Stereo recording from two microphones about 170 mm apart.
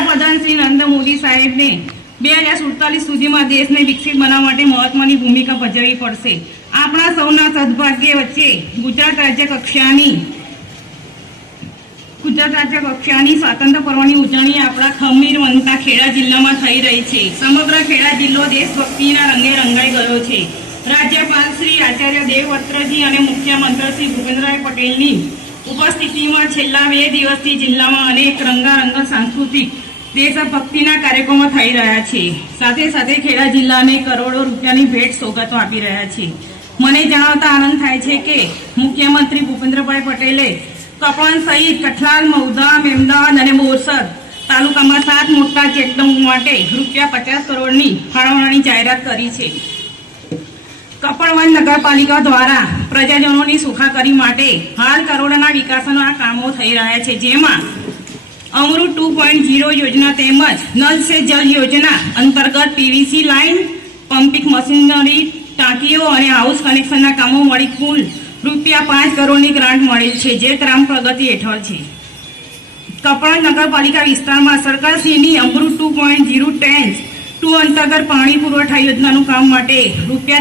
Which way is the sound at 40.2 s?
20° left (ahead or behind).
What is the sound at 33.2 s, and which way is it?
A man's voice, 25° left (ahead or behind).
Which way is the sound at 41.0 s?
20° left (ahead or behind).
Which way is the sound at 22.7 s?
50° left (ahead or behind).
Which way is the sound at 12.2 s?
20° left (ahead or behind).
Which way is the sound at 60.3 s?
15° left (ahead or behind).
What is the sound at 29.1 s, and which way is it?
A woman's voice, 65° left (ahead or behind).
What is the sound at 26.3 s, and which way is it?
A man's voice, 45° left (ahead or behind).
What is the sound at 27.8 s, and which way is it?
A man's voice, 55° left (ahead or behind).